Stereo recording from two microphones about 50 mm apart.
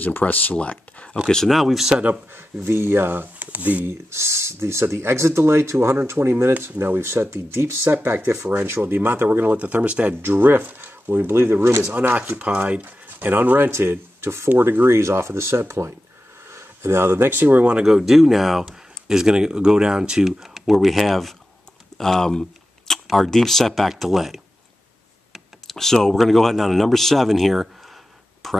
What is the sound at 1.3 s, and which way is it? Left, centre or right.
Speech, centre.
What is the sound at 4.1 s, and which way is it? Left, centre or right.
Speech, right.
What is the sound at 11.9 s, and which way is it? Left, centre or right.
Speech, right.